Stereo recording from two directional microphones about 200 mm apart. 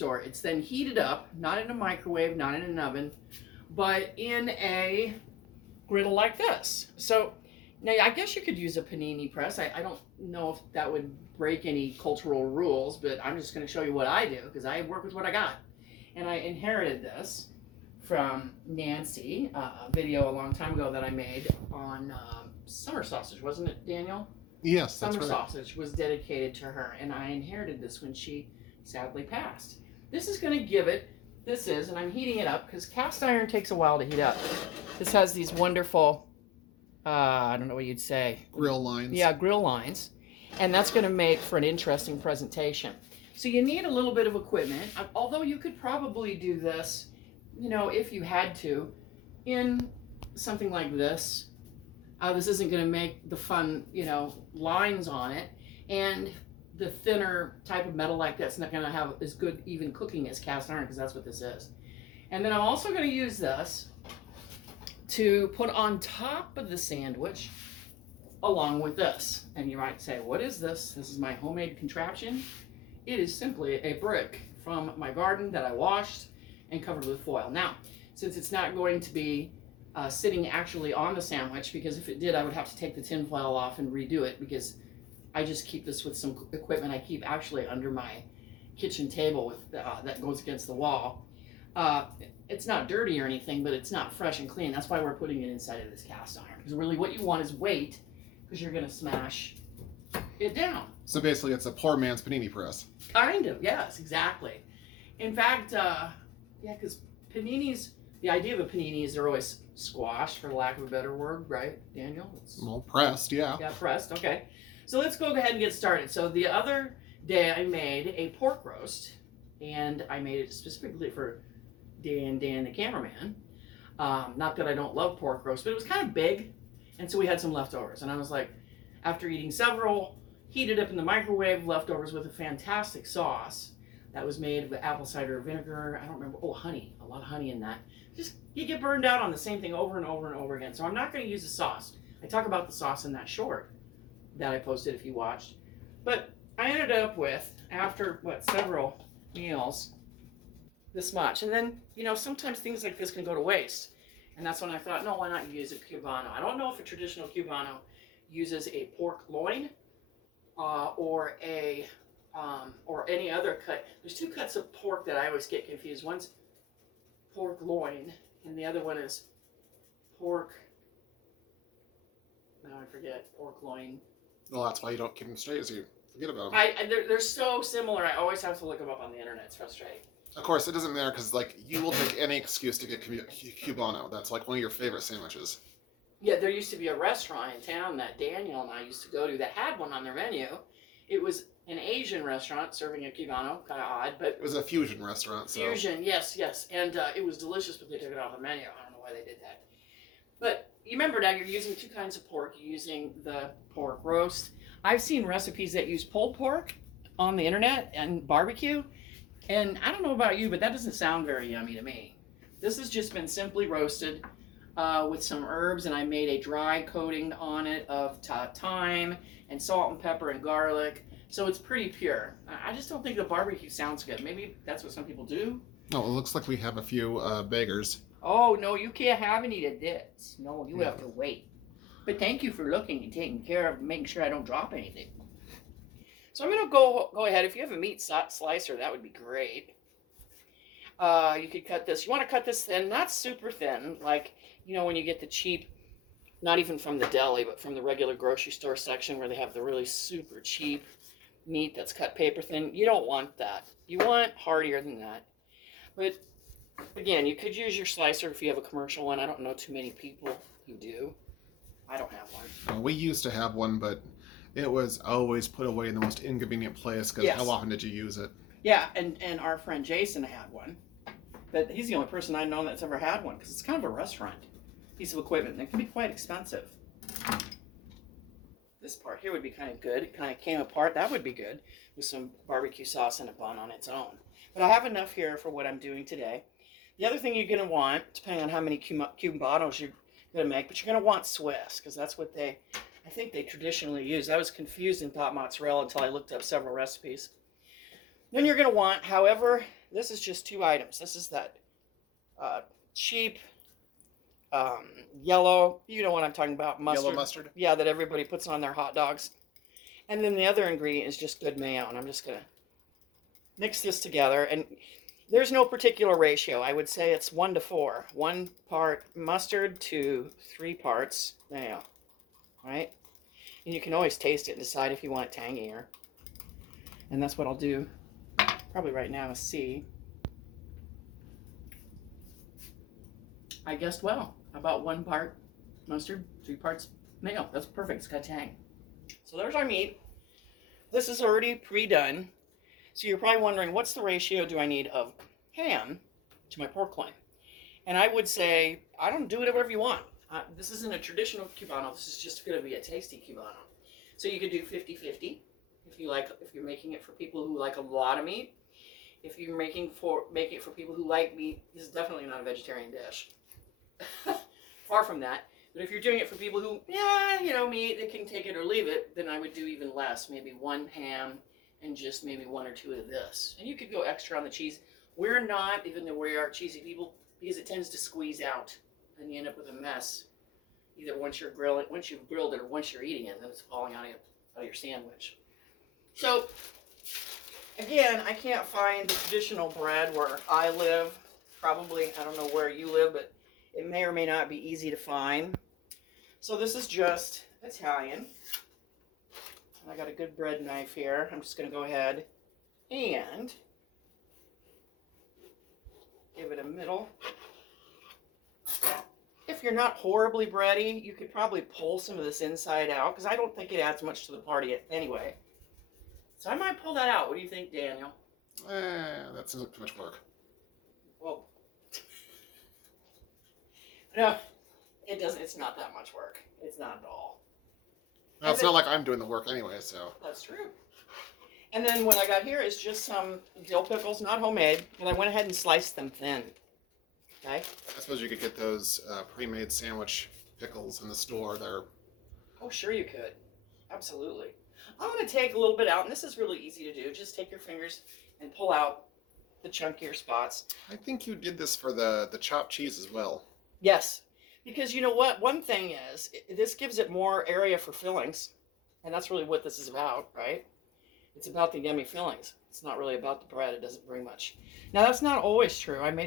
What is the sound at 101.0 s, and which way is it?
Speech, centre (ahead or behind).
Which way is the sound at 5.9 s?
40° left (ahead or behind).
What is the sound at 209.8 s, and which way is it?
Speech, 20° right (ahead or behind).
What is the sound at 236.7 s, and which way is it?
Speech, 15° right (ahead or behind).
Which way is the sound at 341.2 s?
30° right (ahead or behind).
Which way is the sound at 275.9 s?
Centre (ahead or behind).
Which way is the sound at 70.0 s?
Centre (ahead or behind).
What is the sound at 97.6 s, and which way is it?
Speech, 10° left (ahead or behind).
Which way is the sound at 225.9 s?
Centre (ahead or behind).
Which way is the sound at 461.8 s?
25° right (ahead or behind).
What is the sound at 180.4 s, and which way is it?
Speech, centre (ahead or behind).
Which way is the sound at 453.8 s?
25° right (ahead or behind).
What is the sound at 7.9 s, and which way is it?
A woman's voice, 55° left (ahead or behind).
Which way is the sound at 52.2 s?
35° left (ahead or behind).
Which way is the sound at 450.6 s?
Centre (ahead or behind).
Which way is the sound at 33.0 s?
30° left (ahead or behind).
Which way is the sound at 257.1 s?
25° right (ahead or behind).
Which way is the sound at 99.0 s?
5° left (ahead or behind).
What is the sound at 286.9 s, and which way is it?
Speech, 25° right (ahead or behind).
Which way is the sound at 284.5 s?
30° right (ahead or behind).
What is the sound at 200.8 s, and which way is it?
Speech, 10° left (ahead or behind).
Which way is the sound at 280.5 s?
15° right (ahead or behind).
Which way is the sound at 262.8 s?
5° right (ahead or behind).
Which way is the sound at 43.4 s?
15° left (ahead or behind).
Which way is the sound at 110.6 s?
10° left (ahead or behind).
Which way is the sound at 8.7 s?
35° left (ahead or behind).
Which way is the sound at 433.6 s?
20° right (ahead or behind).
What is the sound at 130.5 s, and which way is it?
Speech, centre (ahead or behind).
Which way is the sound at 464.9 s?
25° right (ahead or behind).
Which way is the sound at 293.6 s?
30° right (ahead or behind).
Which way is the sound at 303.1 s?
15° right (ahead or behind).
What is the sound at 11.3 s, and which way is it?
Speech, 5° left (ahead or behind).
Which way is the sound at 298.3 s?
20° right (ahead or behind).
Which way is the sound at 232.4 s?
Centre (ahead or behind).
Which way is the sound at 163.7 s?
5° left (ahead or behind).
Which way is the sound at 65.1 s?
35° left (ahead or behind).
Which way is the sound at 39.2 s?
45° left (ahead or behind).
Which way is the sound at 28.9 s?
5° left (ahead or behind).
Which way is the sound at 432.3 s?
Centre (ahead or behind).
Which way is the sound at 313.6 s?
20° right (ahead or behind).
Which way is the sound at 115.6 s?
5° left (ahead or behind).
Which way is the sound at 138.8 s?
15° left (ahead or behind).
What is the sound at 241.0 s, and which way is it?
Speech, 15° right (ahead or behind).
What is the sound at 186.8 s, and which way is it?
Speech, centre (ahead or behind).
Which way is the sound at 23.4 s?
5° left (ahead or behind).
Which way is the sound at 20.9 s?
15° left (ahead or behind).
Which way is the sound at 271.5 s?
Centre (ahead or behind).